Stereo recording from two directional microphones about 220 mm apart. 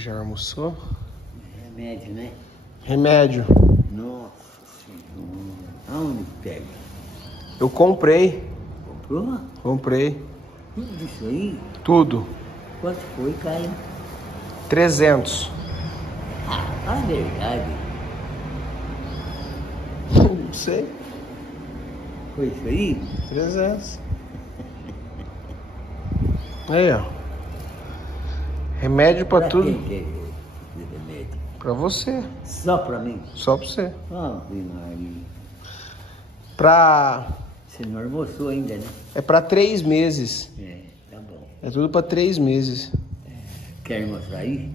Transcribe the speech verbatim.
Já almoçou? Remédio, né? Remédio. Nossa Senhora. Aonde pega? Eu comprei. Comprou? Comprei. Tudo isso aí? Tudo. Quanto foi, Caio? trezentos. Ah, a verdade. Não sei. Foi isso aí? trezentos. Aí, ó. Remédio pra, pra tudo. Quem que é remédio? Pra você. Só pra mim? Só pra você. Ah, Maria. Pra... Você não almoçou ainda, né? É pra três meses. É, tá bom. É tudo pra três meses. É. Quer almoçar aí?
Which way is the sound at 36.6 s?
25° left (ahead or behind).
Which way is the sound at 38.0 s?
5° left (ahead or behind).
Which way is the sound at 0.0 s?
20° left (ahead or behind).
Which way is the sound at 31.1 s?
Centre (ahead or behind).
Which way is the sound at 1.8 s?
Centre (ahead or behind).